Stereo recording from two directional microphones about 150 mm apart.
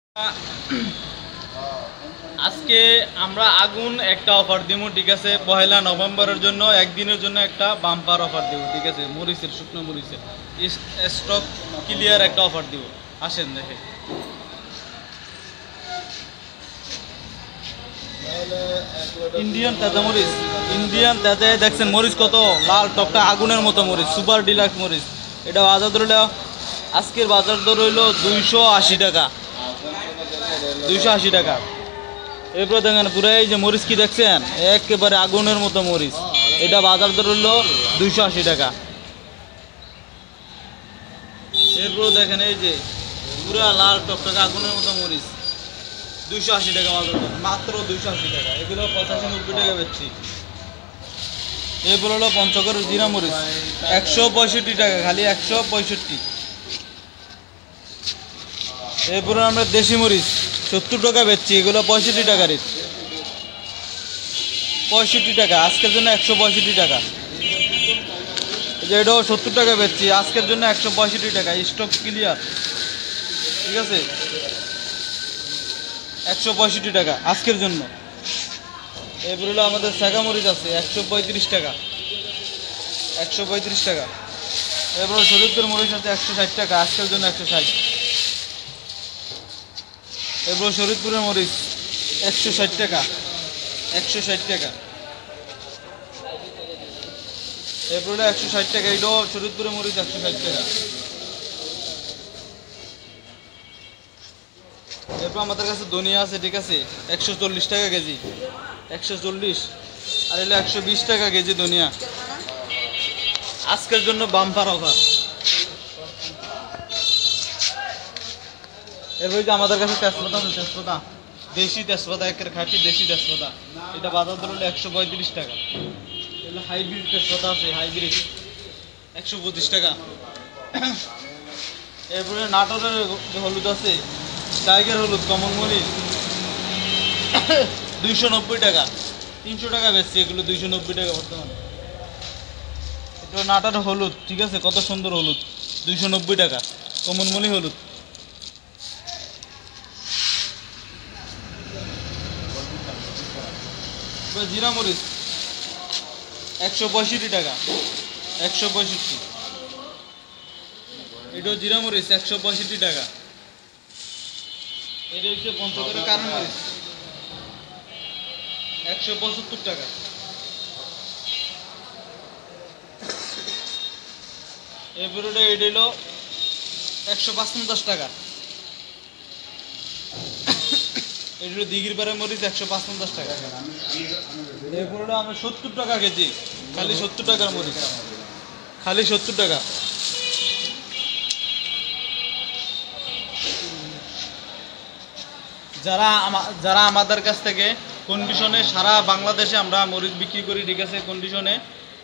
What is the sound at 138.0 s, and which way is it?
A man's voice, 10° left (ahead or behind).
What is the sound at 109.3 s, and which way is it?
A man's voice, 35° right (ahead or behind).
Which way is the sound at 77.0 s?
35° left (ahead or behind).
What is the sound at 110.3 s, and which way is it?
Speech, 25° right (ahead or behind).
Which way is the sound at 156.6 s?
25° right (ahead or behind).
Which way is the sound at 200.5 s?
5° right (ahead or behind).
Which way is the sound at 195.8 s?
Centre (ahead or behind).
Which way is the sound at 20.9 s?
10° left (ahead or behind).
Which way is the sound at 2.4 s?
Centre (ahead or behind).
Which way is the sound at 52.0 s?
15° left (ahead or behind).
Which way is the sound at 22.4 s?
5° left (ahead or behind).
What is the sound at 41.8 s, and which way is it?
Speech, 5° left (ahead or behind).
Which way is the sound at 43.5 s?
5° left (ahead or behind).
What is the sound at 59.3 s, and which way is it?
A man's voice, 20° left (ahead or behind).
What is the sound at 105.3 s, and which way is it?
Speech, 30° right (ahead or behind).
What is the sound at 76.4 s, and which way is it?
Speech, 20° left (ahead or behind).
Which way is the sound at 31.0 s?
5° left (ahead or behind).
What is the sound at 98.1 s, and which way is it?
Speech, 20° left (ahead or behind).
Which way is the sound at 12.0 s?
5° left (ahead or behind).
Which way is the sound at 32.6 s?
10° left (ahead or behind).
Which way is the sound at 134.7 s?
10° left (ahead or behind).